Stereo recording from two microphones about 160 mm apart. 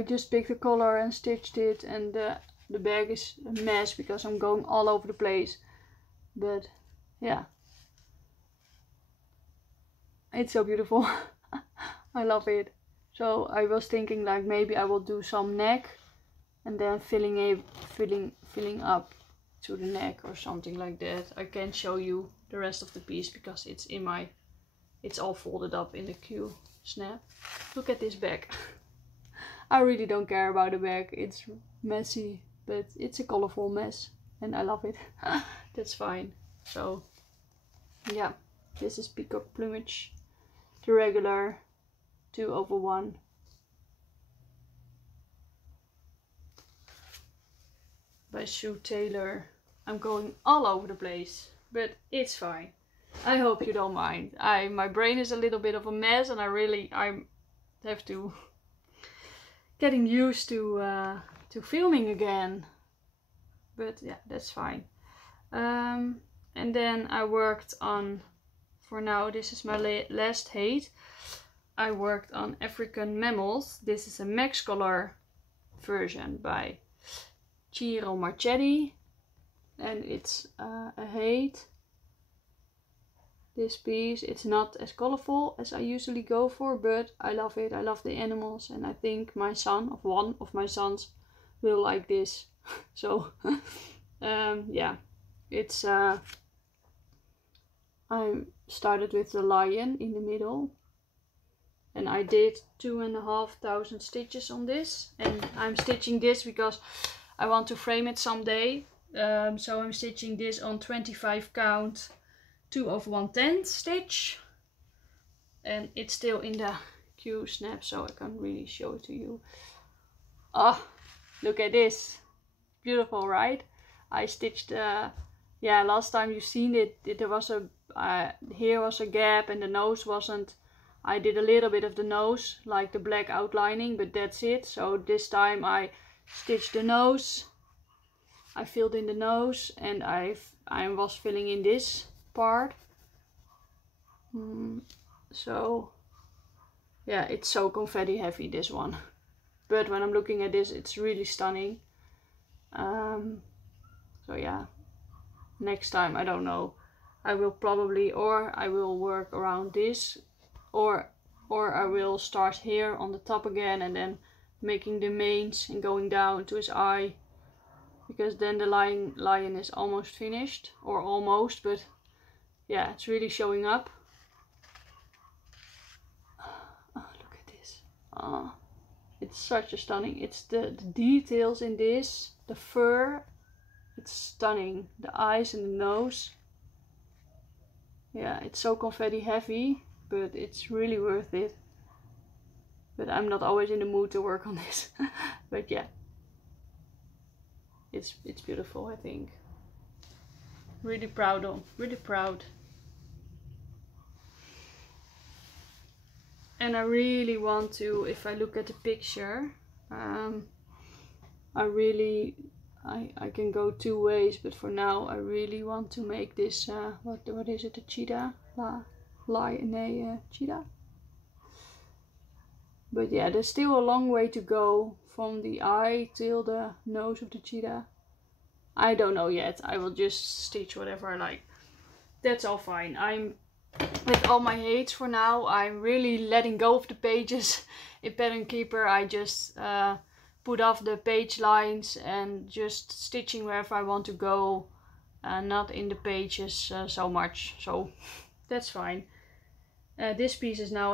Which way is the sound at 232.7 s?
10° right (ahead or behind).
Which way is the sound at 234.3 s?
Centre (ahead or behind).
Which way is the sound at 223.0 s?
10° right (ahead or behind).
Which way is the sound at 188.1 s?
15° right (ahead or behind).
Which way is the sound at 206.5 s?
Centre (ahead or behind).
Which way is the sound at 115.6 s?
Centre (ahead or behind).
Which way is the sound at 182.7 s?
15° right (ahead or behind).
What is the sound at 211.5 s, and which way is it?
Speech, 10° right (ahead or behind).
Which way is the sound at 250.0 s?
5° right (ahead or behind).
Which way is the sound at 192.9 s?
15° right (ahead or behind).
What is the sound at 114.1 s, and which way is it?
Speech, centre (ahead or behind).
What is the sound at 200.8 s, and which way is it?
Speech, centre (ahead or behind).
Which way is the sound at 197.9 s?
10° right (ahead or behind).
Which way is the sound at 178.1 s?
15° right (ahead or behind).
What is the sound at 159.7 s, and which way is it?
Speech, 10° right (ahead or behind).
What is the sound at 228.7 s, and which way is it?
Speech, 15° right (ahead or behind).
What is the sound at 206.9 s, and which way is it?
Speech, 15° right (ahead or behind).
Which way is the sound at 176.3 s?
15° right (ahead or behind).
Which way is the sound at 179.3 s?
15° right (ahead or behind).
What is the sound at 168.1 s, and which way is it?
Speech, 10° right (ahead or behind).